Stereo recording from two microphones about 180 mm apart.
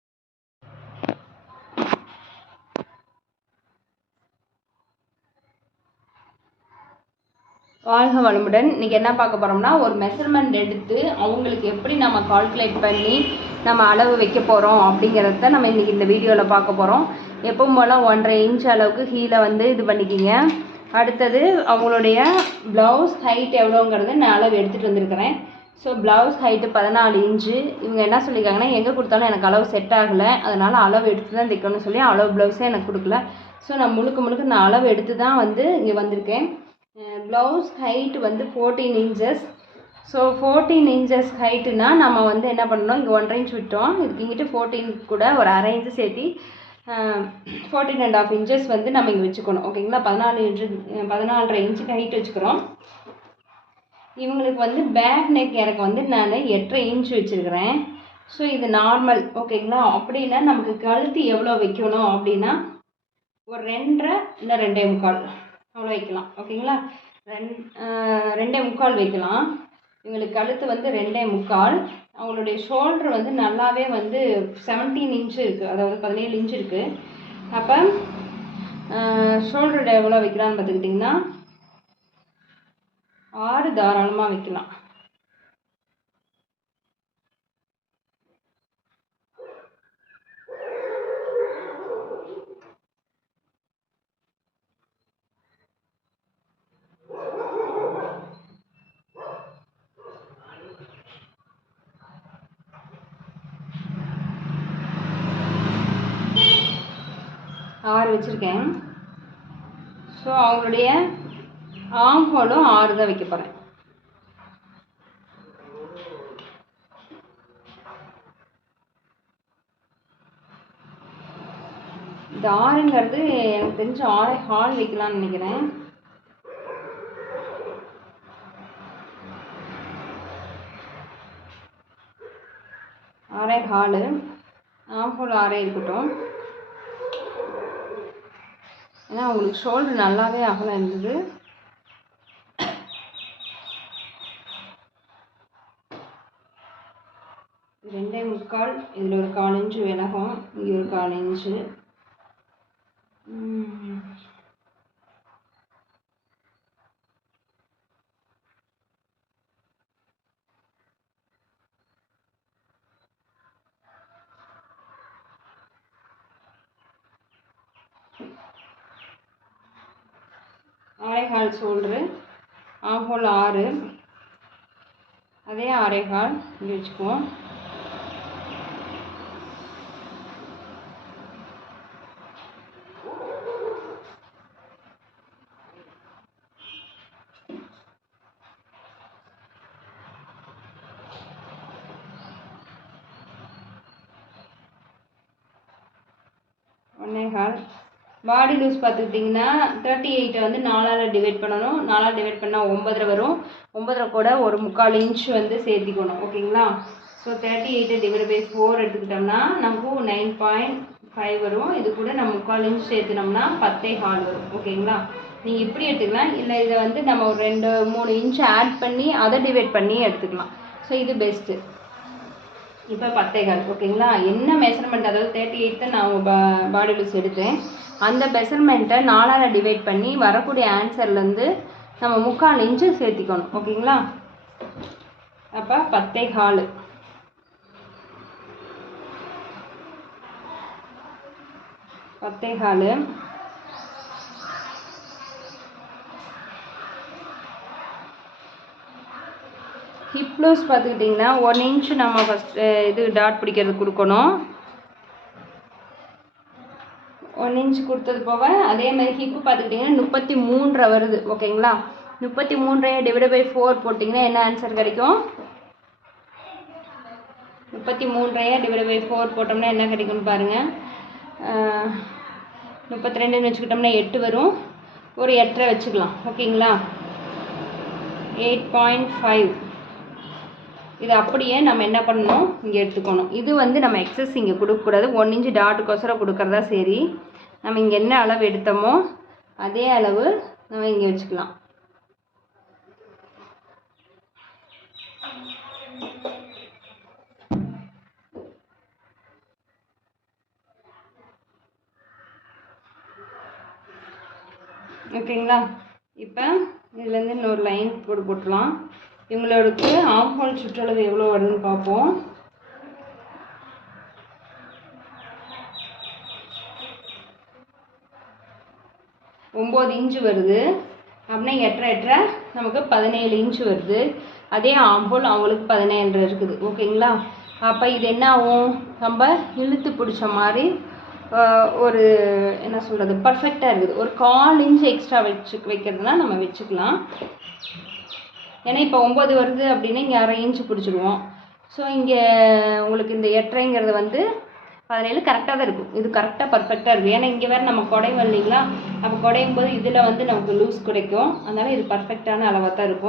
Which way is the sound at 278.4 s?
35° right (ahead or behind).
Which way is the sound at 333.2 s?
25° right (ahead or behind).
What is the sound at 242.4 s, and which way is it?
Speech, 25° right (ahead or behind).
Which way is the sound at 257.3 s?
30° right (ahead or behind).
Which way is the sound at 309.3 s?
50° right (ahead or behind).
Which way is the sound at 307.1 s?
50° right (ahead or behind).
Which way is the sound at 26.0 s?
30° right (ahead or behind).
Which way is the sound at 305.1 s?
40° right (ahead or behind).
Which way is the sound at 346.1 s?
25° right (ahead or behind).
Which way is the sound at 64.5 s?
35° right (ahead or behind).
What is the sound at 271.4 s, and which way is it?
A woman's voice, 15° right (ahead or behind).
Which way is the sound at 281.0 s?
30° right (ahead or behind).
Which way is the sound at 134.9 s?
25° right (ahead or behind).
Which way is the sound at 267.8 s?
30° right (ahead or behind).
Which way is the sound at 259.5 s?
25° right (ahead or behind).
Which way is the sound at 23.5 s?
30° right (ahead or behind).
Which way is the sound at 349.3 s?
40° right (ahead or behind).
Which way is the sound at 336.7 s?
30° right (ahead or behind).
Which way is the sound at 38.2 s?
20° right (ahead or behind).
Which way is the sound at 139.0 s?
20° right (ahead or behind).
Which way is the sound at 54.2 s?
30° right (ahead or behind).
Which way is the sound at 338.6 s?
30° right (ahead or behind).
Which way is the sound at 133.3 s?
25° right (ahead or behind).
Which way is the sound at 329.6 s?
20° right (ahead or behind).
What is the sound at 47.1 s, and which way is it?
A woman's voice, 25° right (ahead or behind).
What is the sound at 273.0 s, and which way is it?
A woman's voice, 35° right (ahead or behind).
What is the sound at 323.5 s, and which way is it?
A woman's voice, 25° right (ahead or behind).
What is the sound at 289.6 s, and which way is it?
Speech, 20° right (ahead or behind).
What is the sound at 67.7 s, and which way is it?
A woman's voice, 20° right (ahead or behind).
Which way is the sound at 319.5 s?
50° right (ahead or behind).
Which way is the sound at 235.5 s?
30° right (ahead or behind).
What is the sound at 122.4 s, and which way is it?
Speech, 30° right (ahead or behind).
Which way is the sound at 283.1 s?
25° right (ahead or behind).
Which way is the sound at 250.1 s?
15° right (ahead or behind).